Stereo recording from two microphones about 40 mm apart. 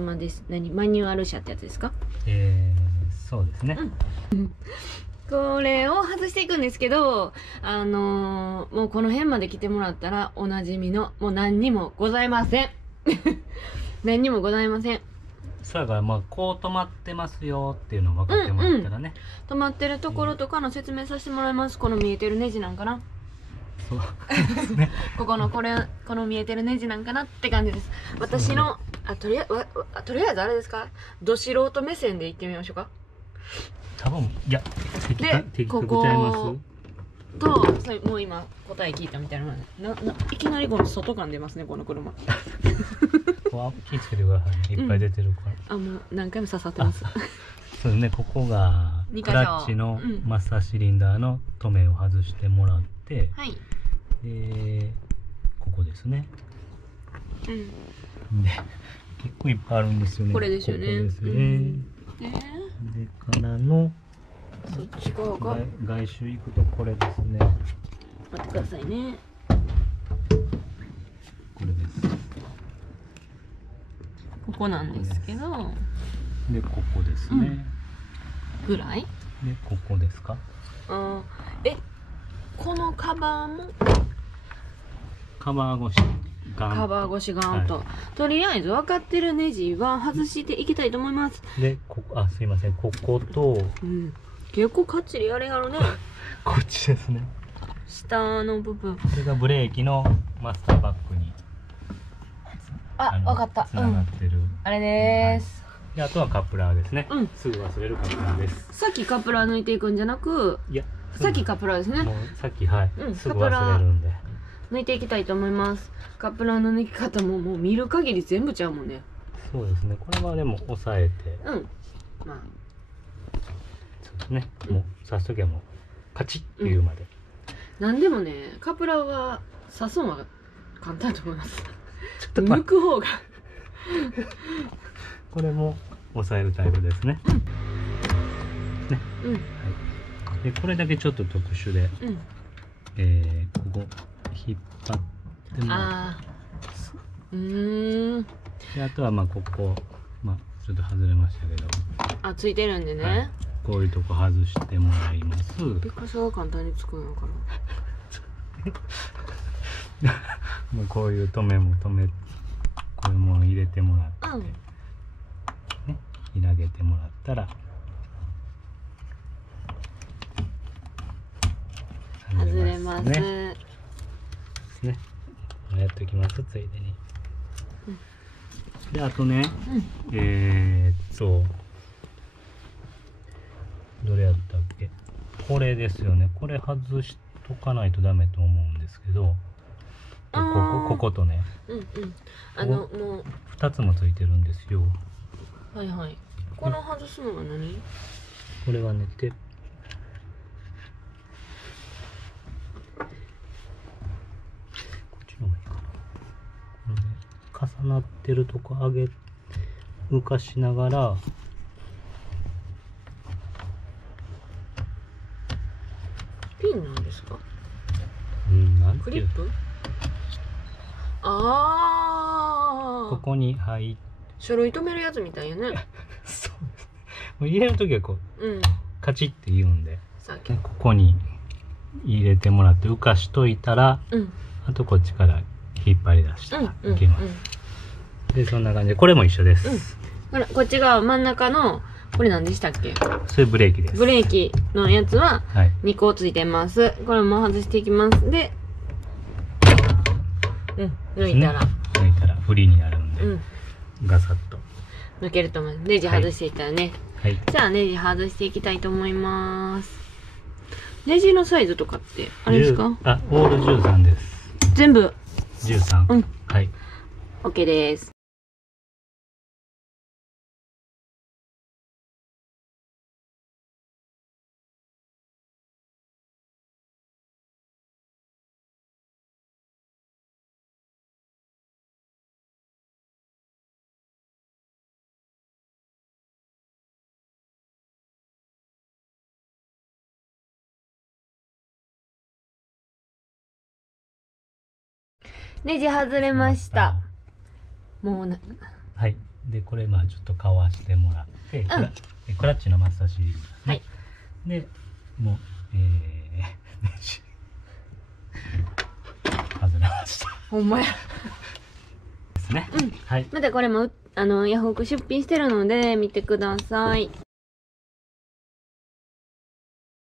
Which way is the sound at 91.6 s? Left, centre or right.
Left.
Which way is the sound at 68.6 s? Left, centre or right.
Centre.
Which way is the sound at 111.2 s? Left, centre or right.
Left.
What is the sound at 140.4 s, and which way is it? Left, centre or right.
Speech, left.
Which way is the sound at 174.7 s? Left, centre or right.
Left.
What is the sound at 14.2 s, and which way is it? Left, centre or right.
A woman's voice, left.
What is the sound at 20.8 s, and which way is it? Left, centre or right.
A woman's voice, left.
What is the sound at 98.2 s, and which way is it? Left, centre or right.
Speech, centre.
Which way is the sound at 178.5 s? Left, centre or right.
Left.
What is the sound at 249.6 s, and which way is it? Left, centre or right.
Thunk, left.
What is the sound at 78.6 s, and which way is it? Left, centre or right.
Speech, left.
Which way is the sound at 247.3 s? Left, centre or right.
Left.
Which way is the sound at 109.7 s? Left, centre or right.
Left.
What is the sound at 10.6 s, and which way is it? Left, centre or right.
Speech, left.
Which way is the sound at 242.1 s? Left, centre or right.
Left.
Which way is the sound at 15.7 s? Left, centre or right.
Left.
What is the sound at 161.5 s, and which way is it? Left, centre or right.
Speech, left.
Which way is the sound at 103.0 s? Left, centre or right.
Centre.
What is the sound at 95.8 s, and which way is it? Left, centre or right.
Speech, left.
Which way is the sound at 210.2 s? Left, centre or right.
Left.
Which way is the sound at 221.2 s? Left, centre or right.
Left.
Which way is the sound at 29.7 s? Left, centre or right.
Centre.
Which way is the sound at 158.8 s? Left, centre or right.
Left.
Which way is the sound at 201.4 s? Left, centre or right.
Left.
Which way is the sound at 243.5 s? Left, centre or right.
Left.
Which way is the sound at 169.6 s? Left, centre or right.
Left.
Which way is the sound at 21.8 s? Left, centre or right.
Left.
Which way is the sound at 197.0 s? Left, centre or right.
Left.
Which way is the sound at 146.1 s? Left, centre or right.
Centre.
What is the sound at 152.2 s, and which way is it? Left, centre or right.
Speech, left.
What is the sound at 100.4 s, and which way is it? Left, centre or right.
Speech, left.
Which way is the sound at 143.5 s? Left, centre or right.
Left.